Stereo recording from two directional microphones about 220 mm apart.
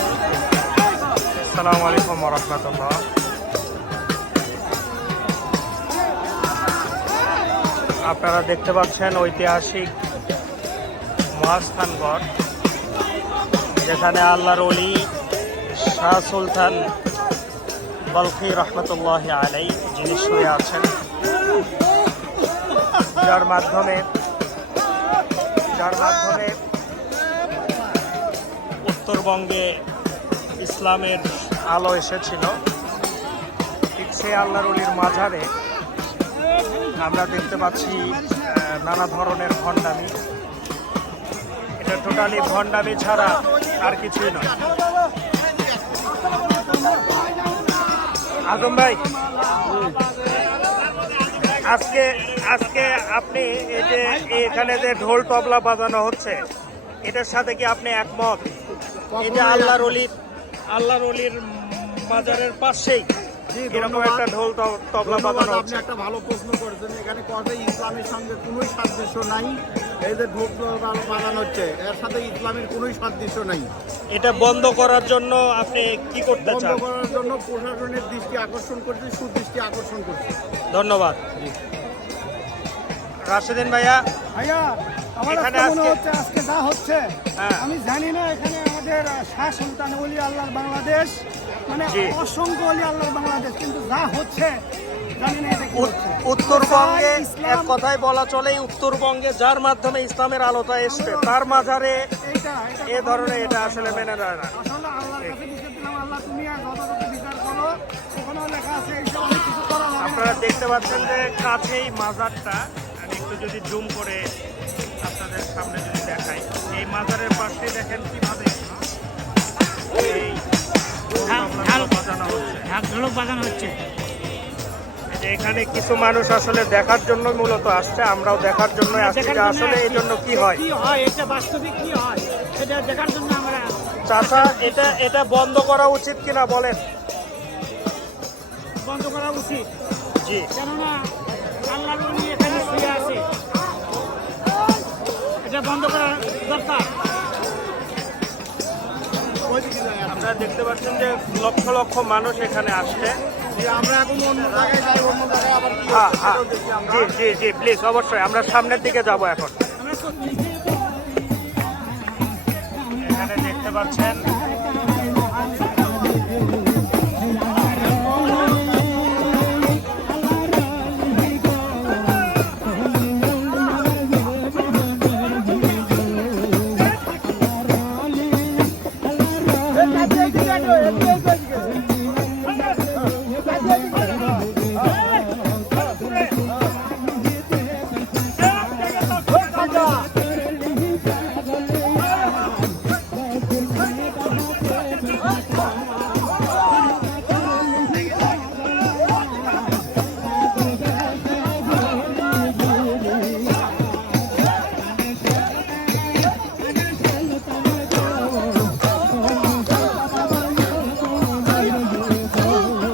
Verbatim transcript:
আসসালামু আলাইকুম ওয়া রাহমাতুল্লাহ। আপনারা দেখতে পাচ্ছেন ঐতিহাসিক মহাস্থানগড়, যেখানে আল্লাহর ওলি শাহ সুলতান বলখি রহমতুল্লাহ আলাই যিনি শুয়ে আছেন, যার মাধ্যমে যার মাধ্যমে উত্তরবঙ্গে ইসলামের আলো এসেছিল। ঠিক সেই আল্লাহর ওলির মাজারে আমরা দেখতে পাচ্ছি নানা ধরনের ভণ্ডামি। এটা টোটালি ভণ্ডামি ছাড়া আর কিছুই নয়। আজম ভাই, আজকে আজকে আপনি এই যে এখানে যে ঢোল তবলা বাজানো হচ্ছে, এটার সাথে কি আপনি একমত? এই যে আল্লাহর ওলির আল্লাহর ওলির মাজারের পাশেই এরকম একটা ঢোল তবলা বাজানো হচ্ছে। আপনি একটা ভালো প্রশ্ন করেছেন। এখানে কথা ইসলামের সঙ্গে কোনোই সাদৃশ্য নাই। এই যে ঢোল বাজানো হচ্ছে, এর সাথে ইসলামের কোনোই সাদৃশ্য নাই। এটা বন্ধ করার জন্য আপনি কি করতে চান? বন্ধ করার জন্য প্রশাসনের দৃষ্টি আকর্ষণ করছে, সুদৃষ্টি আকর্ষণ করছে। ধন্যবাদ। রাশেদিন ভাইয়া, ভাইয়া এখানে আজকে যা হচ্ছে আমি জানি না। এখানে আমাদের শাহ সুলতান ওলি আল্লাহর বাংলাদেশ, মানে অসংখ্য ওলি আল্লাহর বাংলাদেশ, কিন্তু যা হচ্ছে জানি না এটা কি হচ্ছে। উত্তরবঙ্গে এক কথায় বলা চলে, উত্তরবঙ্গে যার মাধ্যমে ইসলামের আলোটা এসছে তার মাঝারে এ ধরনের এটা আসলে মেনে নেয় না। আসলে আল্লাহর কাছে বিচার দিলাম, আল্লাহ তুমি আর যথাযথ বিচার করো। ওখানেও লেখা আছে এইসব অনেক কিছু করা লাগে। আপনারা দেখতে পাচ্ছেন যে কাছেই মাজারটা, আমি একটু যদি জুম করে আপনাদের সামনে যদি দেখাই, এই মাজারের পাশে দেখেন কিভাবে এই বাজানো হচ্ছে। এখানে কিছু মানুষ আসলে দেখার জন্য মূলত আসছে, আমরাও দেখার জন্য আসছি যে আসলে এই জন্য কি হয়, এটা বাস্তবিক কি হয় সেটা দেখার জন্য আমরা। চাচা, এটা এটা বন্ধ করা উচিত কিনা বলেন? বন্ধ করা উচিত, জি, কেননা আল্লাহর ওলি এখানে শুয়ে আছে, এটা বন্ধ করা দরকার। আপনারা দেখতে পাচ্ছেন যে লক্ষ লক্ষ মানুষ এখানে আসছে। আমরা এখন অন্য জায়গায় যাই, অন্য জায়গায় আবার জি জি জি প্লিজ, অবশ্যই আমরা সামনের দিকে যাব। এখন এখানে দেখতে পাচ্ছেন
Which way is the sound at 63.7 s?
10° left (ahead or behind).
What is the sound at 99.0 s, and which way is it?
A man's voice, 30° left (ahead or behind).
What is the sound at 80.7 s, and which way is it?
A man's voice, 25° left (ahead or behind).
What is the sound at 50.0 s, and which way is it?
Speech, 45° left (ahead or behind).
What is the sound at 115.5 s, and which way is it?
Music, centre (ahead or behind).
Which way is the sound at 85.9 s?
50° left (ahead or behind).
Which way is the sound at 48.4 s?
10° left (ahead or behind).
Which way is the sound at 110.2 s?
5° left (ahead or behind).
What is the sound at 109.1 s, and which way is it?
Music, 25° left (ahead or behind).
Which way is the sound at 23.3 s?
10° left (ahead or behind).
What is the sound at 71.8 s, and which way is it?
Speech, 10° left (ahead or behind).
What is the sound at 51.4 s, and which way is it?
Music, 45° left (ahead or behind).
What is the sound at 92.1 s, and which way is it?
Speech, 50° left (ahead or behind).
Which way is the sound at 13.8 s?
20° left (ahead or behind).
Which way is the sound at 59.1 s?
20° left (ahead or behind).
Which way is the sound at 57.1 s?
10° left (ahead or behind).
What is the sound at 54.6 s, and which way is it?
Speech, 10° left (ahead or behind).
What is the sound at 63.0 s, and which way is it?
Music, 45° left (ahead or behind).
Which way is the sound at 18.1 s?
20° left (ahead or behind).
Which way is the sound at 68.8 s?
50° left (ahead or behind).